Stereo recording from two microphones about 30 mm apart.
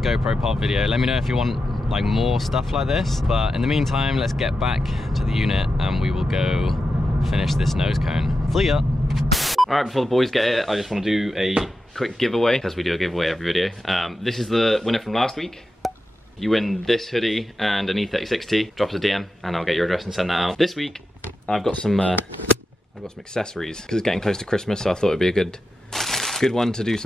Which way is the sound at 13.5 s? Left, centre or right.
Centre.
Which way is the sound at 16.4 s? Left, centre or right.
Centre.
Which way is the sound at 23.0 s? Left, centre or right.
Left.